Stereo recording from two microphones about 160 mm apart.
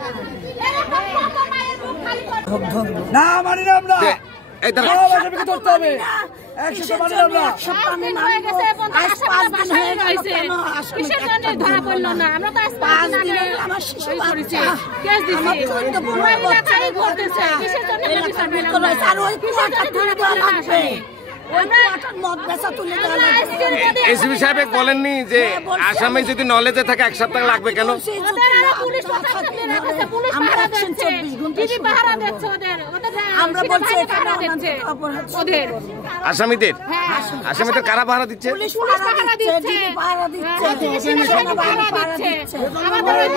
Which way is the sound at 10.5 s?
25° right (ahead or behind).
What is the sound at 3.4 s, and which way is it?
A man's voice, 10° left (ahead or behind).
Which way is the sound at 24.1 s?
Centre (ahead or behind).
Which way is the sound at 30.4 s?
90° right.